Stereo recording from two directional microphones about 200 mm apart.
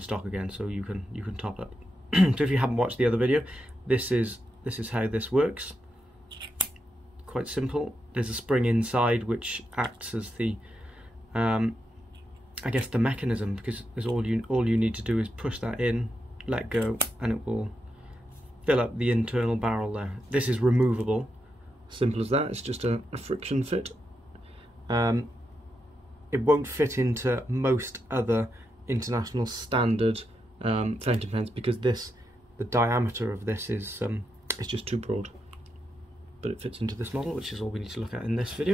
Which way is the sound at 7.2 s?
5° right (ahead or behind).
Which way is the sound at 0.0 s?
5° right (ahead or behind).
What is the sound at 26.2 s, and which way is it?
Speech, 15° right (ahead or behind).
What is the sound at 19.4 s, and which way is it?
Speech, 5° right (ahead or behind).